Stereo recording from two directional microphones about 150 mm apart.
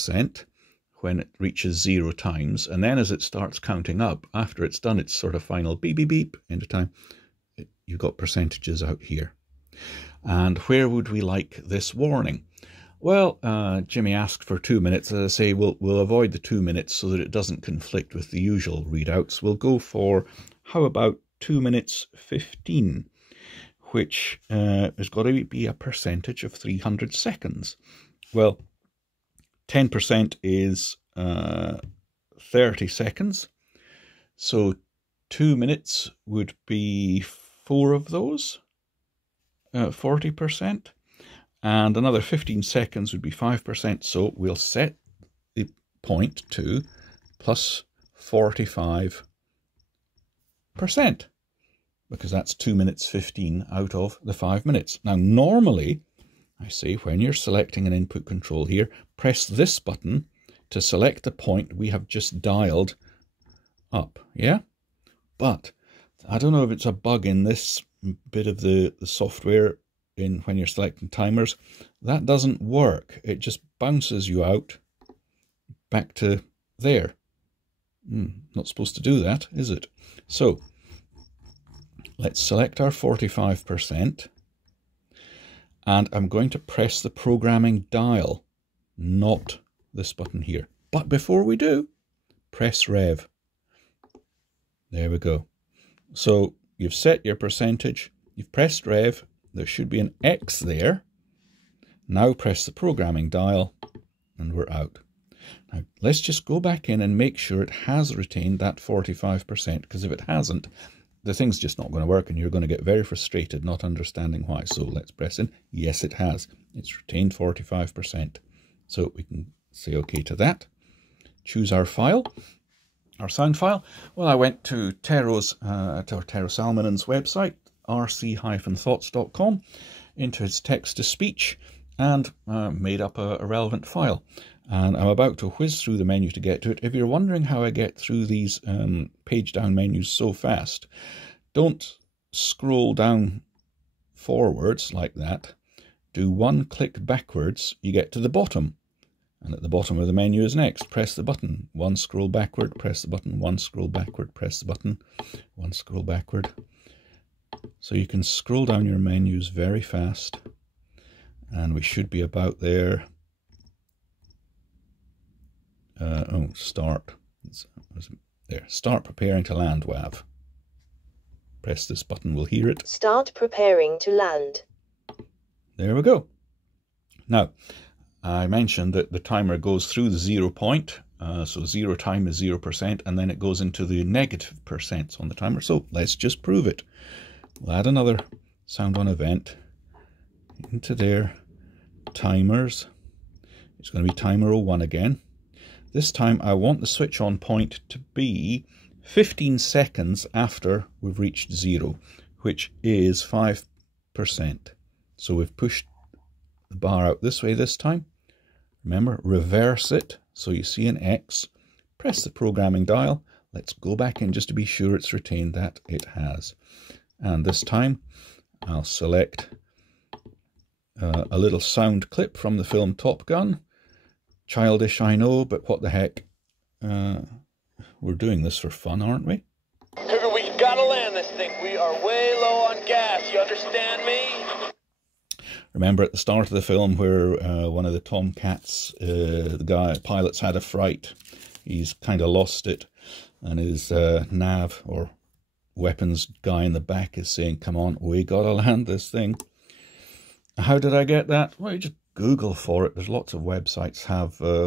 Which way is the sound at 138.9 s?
35° right (ahead or behind).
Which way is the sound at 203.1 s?
25° right (ahead or behind).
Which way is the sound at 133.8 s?
20° right (ahead or behind).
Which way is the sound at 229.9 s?
5° left (ahead or behind).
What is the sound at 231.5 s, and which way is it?
Speech, 10° left (ahead or behind).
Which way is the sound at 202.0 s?
Centre (ahead or behind).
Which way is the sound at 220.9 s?
35° right (ahead or behind).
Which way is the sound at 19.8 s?
Centre (ahead or behind).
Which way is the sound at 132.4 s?
5° right (ahead or behind).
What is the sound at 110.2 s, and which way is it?
Speech, 20° right (ahead or behind).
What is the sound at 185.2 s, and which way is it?
Speech, 20° right (ahead or behind).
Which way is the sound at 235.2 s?
30° right (ahead or behind).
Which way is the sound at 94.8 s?
35° right (ahead or behind).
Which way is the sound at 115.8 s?
25° right (ahead or behind).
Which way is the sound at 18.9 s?
15° right (ahead or behind).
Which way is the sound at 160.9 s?
35° right (ahead or behind).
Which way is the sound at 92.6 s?
40° right (ahead or behind).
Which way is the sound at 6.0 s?
25° right (ahead or behind).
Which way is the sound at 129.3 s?
30° right (ahead or behind).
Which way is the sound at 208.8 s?
30° right (ahead or behind).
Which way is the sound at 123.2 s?
5° right (ahead or behind).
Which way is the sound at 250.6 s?
25° right (ahead or behind).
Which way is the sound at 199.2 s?
15° right (ahead or behind).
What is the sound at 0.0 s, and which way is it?
Speech, 25° right (ahead or behind).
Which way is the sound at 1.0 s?
5° right (ahead or behind).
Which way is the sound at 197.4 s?
Centre (ahead or behind).